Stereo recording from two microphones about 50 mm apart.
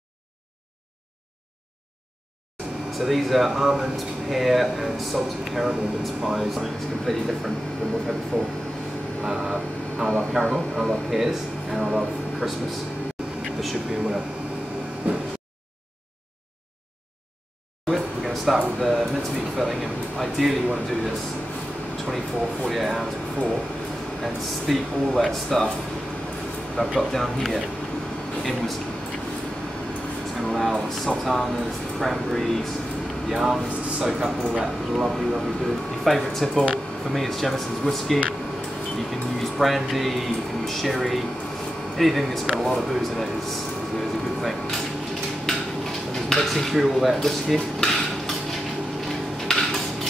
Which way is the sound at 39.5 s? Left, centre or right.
Centre.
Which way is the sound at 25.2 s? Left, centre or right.
Centre.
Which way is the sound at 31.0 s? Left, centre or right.
Centre.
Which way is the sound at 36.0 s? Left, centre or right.
Centre.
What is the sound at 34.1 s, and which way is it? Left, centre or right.
Speech, centre.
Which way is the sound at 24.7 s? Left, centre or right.
Centre.